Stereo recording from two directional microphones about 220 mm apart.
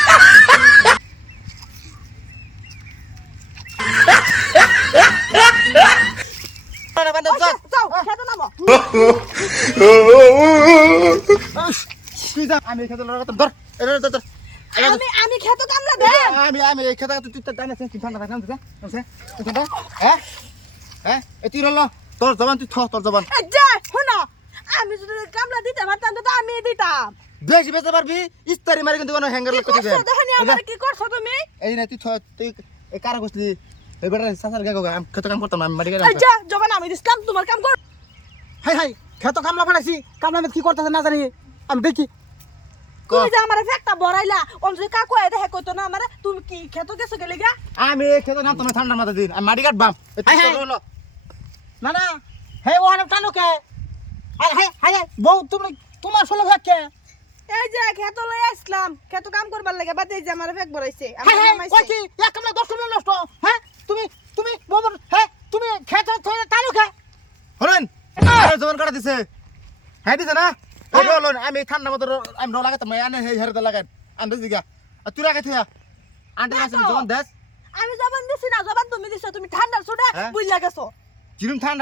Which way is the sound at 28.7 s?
10° left (ahead or behind).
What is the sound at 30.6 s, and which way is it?
Speech, 10° right (ahead or behind).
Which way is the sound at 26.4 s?
5° right (ahead or behind).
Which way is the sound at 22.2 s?
10° left (ahead or behind).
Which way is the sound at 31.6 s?
25° left (ahead or behind).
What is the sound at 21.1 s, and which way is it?
A man's voice, 35° left (ahead or behind).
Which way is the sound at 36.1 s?
15° right (ahead or behind).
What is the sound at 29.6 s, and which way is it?
Speech, 30° right (ahead or behind).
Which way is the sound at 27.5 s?
20° left (ahead or behind).